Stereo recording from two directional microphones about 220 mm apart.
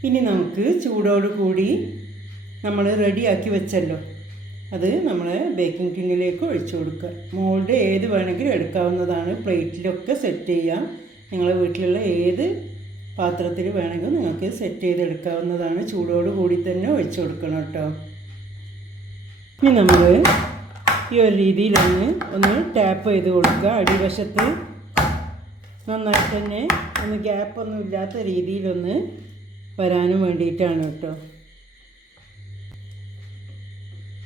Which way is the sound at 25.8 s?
25° right (ahead or behind).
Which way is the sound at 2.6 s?
35° right (ahead or behind).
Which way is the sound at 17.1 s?
35° right (ahead or behind).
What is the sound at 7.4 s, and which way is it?
Speech, 35° right (ahead or behind).